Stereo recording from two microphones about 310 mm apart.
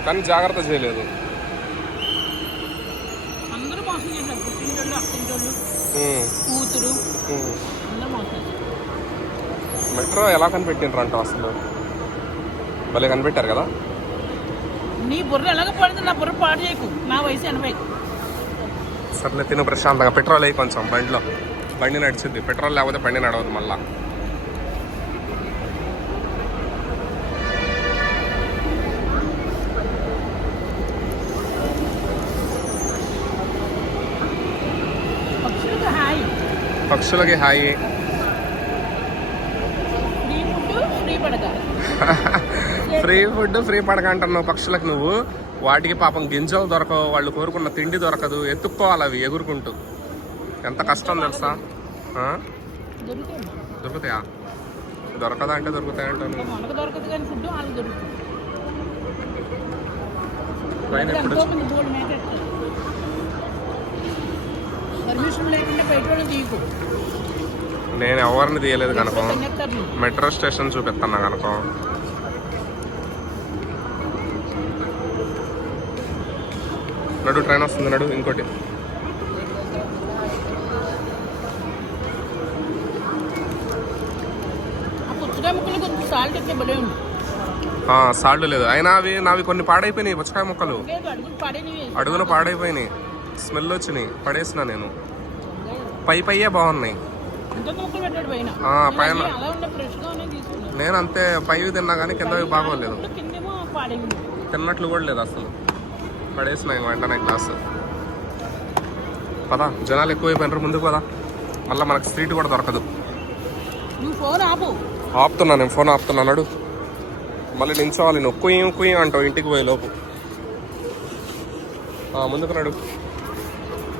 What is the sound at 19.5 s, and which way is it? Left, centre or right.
Speech, centre.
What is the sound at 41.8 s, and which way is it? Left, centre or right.
Speech, centre.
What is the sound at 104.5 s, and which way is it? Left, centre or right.
Speech, centre.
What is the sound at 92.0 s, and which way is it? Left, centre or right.
Speech, centre.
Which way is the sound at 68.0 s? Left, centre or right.
Centre.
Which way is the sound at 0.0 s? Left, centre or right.
Centre.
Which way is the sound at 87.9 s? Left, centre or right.
Centre.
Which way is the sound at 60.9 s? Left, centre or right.
Right.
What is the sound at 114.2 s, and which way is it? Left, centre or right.
Speech, centre.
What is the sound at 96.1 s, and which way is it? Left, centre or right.
Speech, centre.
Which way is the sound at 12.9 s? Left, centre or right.
Centre.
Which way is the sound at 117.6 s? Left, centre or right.
Centre.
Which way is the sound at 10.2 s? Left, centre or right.
Centre.